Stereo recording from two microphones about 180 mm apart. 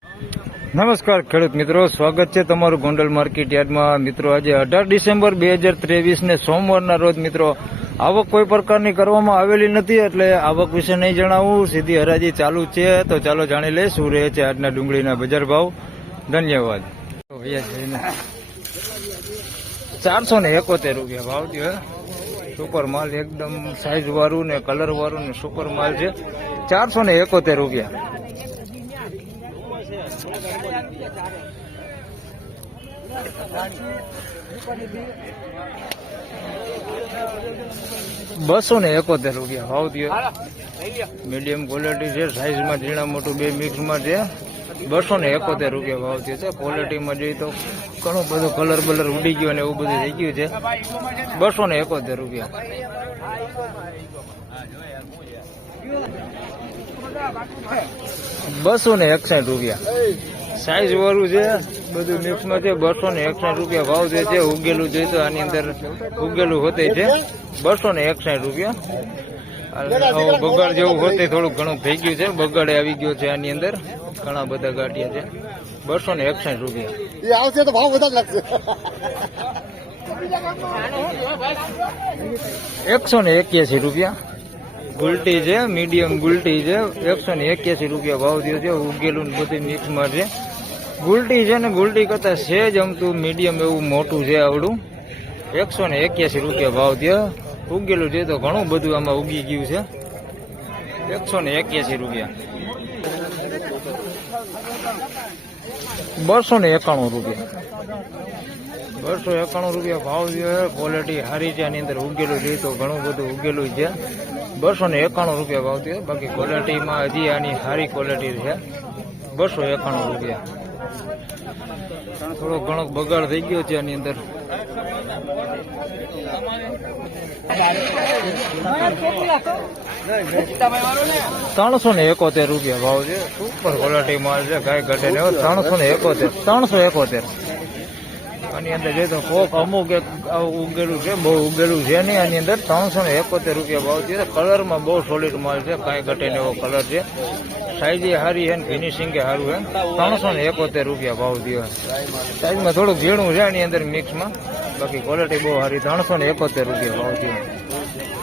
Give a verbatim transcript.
નમસ્કાર ખેડૂત મિત્રો, સ્વાગત છે તમારું ગોંડલ માર્કેટ યાર્ડમાં. મિત્રો આજે અઢાર ડિસેમ્બર બે હજાર ત્રેવીસ ને સોમવારના રોજ મિત્રો આવક કોઈ પ્રકારની કરવામાં આવેલી નથી, એટલે આવક વિશે નહીં જણાવું, સીધી હરાજી ચાલુ છે. તો ચાલો જાણી લે શું રહે છે આજના ડુંગળીના બજાર ભાવ. ધન્યવાદ. ચારસો ને એકોતેર રૂપિયા ભાવ છે. સુપર માલ એકદમ સાઈઝ વાળું ને કલર વાળું ને સુપર માલ છે. ચારસો ને એકોતેર રૂપિયા. બસો ને એકોતેર રૂપિયા ભાવ થયો. મીડિયમ ક્વોલિટી છે, સાઈઝમાં ઝીણા મોટું બે મિક્સમાં છે. બસો ને એકોતેર રૂપિયા ભાવ થયો છે. ક્વોલિટીમાં જોઈએ તો ઘણું બધું કલર બલર ઉડી ગયું અને એવું બધું થઈ ગયું છે. બસો ને એકોતેર રૂપિયા. બસો ને એકસઠ રૂપિયા સાઈઝ વાળું છે, બધું મિક્સમાં છે. બસો ને એકસઠ રૂપિયા ભાવ જે છે. ઉગેલું જોઈએ તો આની અંદર ઉગેલું હોતે છે. બસો ને એકસઠ રૂપિયા. બગાડ જેવું હોતે થોડું ઘણું થઈ ગયું છે, બગાડે આવી ગયો છે આની અંદર, ઘણા બધા ગાંઠિયા છે. બસો ને એકસઠ રૂપિયા આવશે તો ભાવ વધારે લાગશે. એકસો ને એક્યાસી રૂપિયા ગુલટી છે, મીડિયમ ગુલટી છે. એકસો ને એક્યાસી રૂપિયા ભાવ થયો છે. ઉગેલું બધું મિક્સમાં છે. ગુલટી છે ને ગુલટી કરતા છે જ અમતું મીડિયમ એવું મોટું છે આવડું. એકસો ને એક્યાસી રૂપિયા ભાવ થયો. ઉગેલું છે તો ઘણું બધું આમાં ઉગી ગયું છે. એકસો ને એક્યાસી રૂપિયા. બસો ને એકાણું રૂપિયા. બસો એકાણું રૂપિયા ભાવ થયો. ક્વોલિટી સારી છે, આની અંદર ઉગેલું છે તો ઘણું બધું ઉગેલું છે. બસો ને એકાણું રૂપિયા ભાવ થયો. બાકી ક્વોલિટીમાં હજી આની સારી ક્વોલિટી છે. બસો એકાણું રૂપિયા. થોડો ઘણો બગાડ થઈ ગયો છે આની અંદર. ત્રણસો ને એકોતેર રૂપિયા ભાવ છે. સુપર ક્વોલિટી માલ છે, ગાય ઘટે ને. ત્રણસો ને એકોતેર ત્રણસો એકોતેર આની અંદર જે તો કોક અમુક એક ઉગેલું છે, બહુ ઉગેલું છે નહીં આની અંદર. ત્રણસો ને એકોતેર રૂપિયા ભાવ છે. કલરમાં બહુ સોલિડ માલ છે, કાંઈ ઘટે ને એવો કલર છે. સાઈઝ એ સારી છે ને ફિનિશિંગ એ સારું છે. ત્રણસો ને એકોતેર રૂપિયા ભાવ થયો. સાઈઝમાં થોડુંક ઝીણું છે આની અંદર મિક્સમાં, બાકી ક્વોલિટી બહુ સારી. ત્રણસો ને એકોતેર રૂપિયા ભાવ થયો.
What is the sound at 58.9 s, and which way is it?
Speech, 15° left (ahead or behind).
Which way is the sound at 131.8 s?
25° left (ahead or behind).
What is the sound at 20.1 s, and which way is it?
Speech, 25° left (ahead or behind).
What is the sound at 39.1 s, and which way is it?
Speech, centre (ahead or behind).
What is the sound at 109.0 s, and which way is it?
Speech, centre (ahead or behind).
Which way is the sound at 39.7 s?
10° left (ahead or behind).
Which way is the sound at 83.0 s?
25° left (ahead or behind).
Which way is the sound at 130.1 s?
50° right (ahead or behind).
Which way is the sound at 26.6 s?
20° left (ahead or behind).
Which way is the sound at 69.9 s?
45° right (ahead or behind).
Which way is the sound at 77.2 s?
20° right (ahead or behind).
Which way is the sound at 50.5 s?
25° left (ahead or behind).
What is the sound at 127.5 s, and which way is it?
Speech, 55° left (ahead or behind).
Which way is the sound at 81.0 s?
20° left (ahead or behind).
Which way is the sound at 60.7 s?
Centre (ahead or behind).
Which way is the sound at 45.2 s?
5° left (ahead or behind).